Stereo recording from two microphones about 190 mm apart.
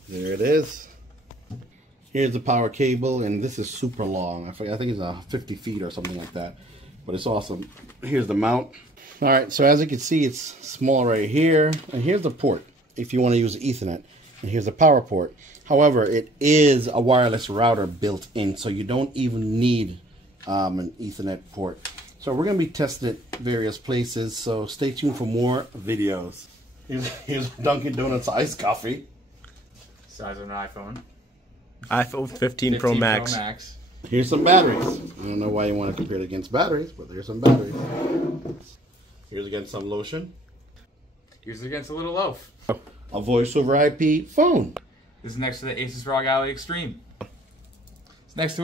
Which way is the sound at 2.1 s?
35° right (ahead or behind).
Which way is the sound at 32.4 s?
20° left (ahead or behind).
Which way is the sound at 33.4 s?
25° right (ahead or behind).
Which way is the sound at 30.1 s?
20° right (ahead or behind).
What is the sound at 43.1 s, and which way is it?
Speech, 35° right (ahead or behind).